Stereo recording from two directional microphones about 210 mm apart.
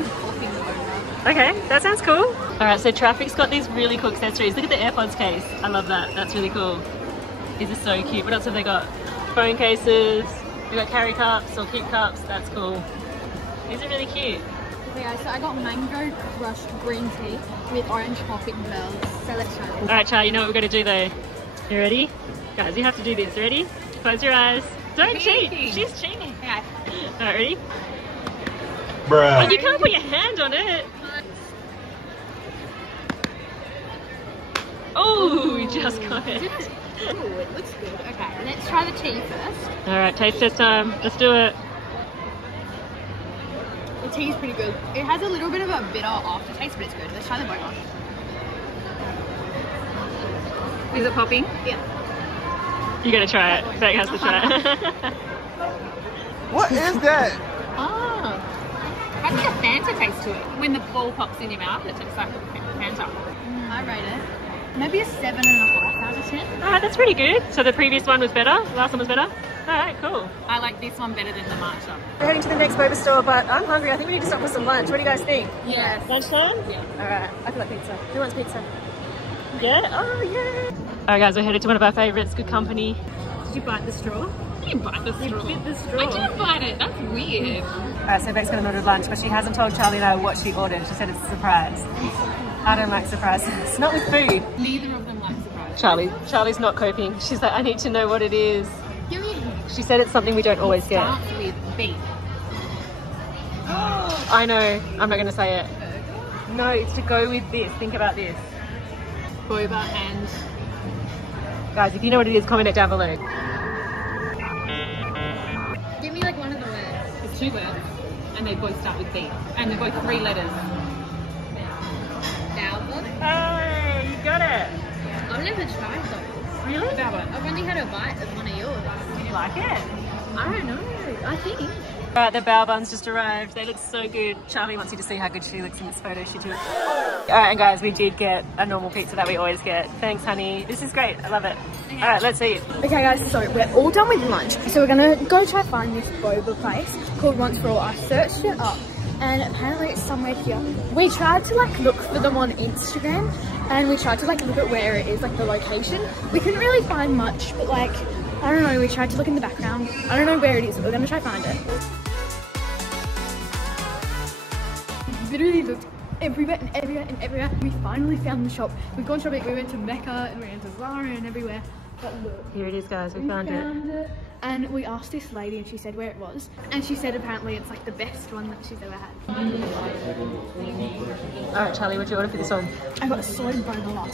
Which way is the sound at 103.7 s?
10° right (ahead or behind).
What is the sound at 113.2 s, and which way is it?
Music, centre (ahead or behind).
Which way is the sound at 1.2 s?
10° right (ahead or behind).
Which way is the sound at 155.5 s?
20° left (ahead or behind).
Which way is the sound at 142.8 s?
10° left (ahead or behind).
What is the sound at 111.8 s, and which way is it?
Speech, 10° right (ahead or behind).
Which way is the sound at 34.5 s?
5° right (ahead or behind).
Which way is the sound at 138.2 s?
10° right (ahead or behind).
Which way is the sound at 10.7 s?
15° right (ahead or behind).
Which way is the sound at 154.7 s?
5° left (ahead or behind).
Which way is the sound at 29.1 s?
Centre (ahead or behind).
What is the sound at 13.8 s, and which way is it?
Speech, 5° right (ahead or behind).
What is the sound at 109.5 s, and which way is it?
A woman's voice, centre (ahead or behind).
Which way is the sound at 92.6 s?
15° left (ahead or behind).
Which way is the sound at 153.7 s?
15° left (ahead or behind).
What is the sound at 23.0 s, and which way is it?
A woman's voice, 10° right (ahead or behind).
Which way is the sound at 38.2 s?
Centre (ahead or behind).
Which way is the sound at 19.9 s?
10° right (ahead or behind).